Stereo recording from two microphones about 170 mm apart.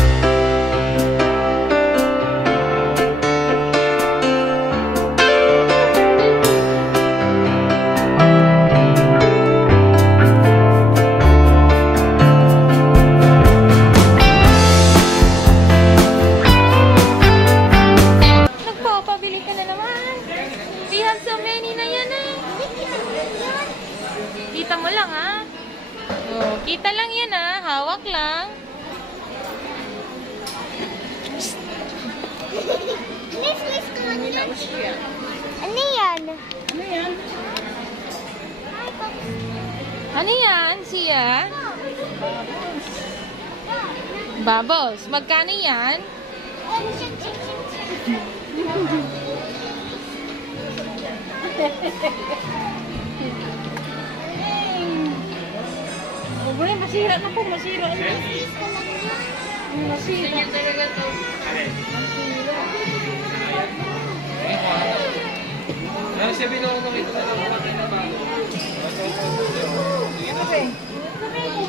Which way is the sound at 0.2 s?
Centre (ahead or behind).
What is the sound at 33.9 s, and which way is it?
A child's voice, 60° right (ahead or behind).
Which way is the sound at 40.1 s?
20° right (ahead or behind).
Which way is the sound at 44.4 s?
25° right (ahead or behind).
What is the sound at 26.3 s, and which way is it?
A woman's voice, centre (ahead or behind).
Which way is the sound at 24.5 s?
10° right (ahead or behind).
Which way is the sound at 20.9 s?
10° right (ahead or behind).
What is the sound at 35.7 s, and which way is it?
A child's voice, centre (ahead or behind).